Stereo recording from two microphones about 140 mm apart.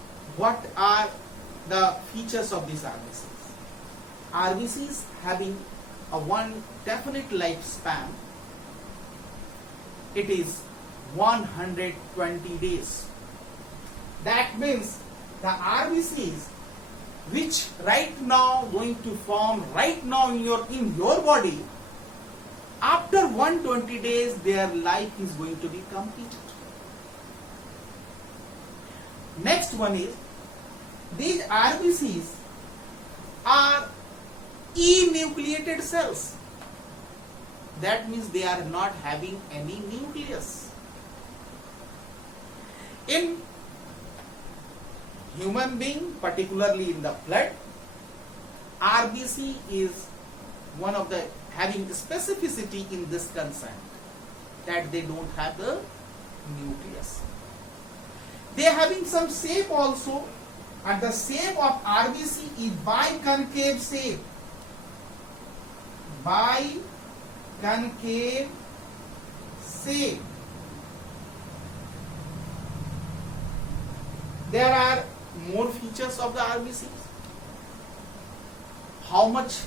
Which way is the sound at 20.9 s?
15° left (ahead or behind).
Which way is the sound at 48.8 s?
15° left (ahead or behind).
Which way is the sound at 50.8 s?
5° left (ahead or behind).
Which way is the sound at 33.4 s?
5° left (ahead or behind).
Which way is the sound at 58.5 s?
Centre (ahead or behind).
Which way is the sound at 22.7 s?
10° left (ahead or behind).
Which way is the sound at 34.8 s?
Centre (ahead or behind).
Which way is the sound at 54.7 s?
5° left (ahead or behind).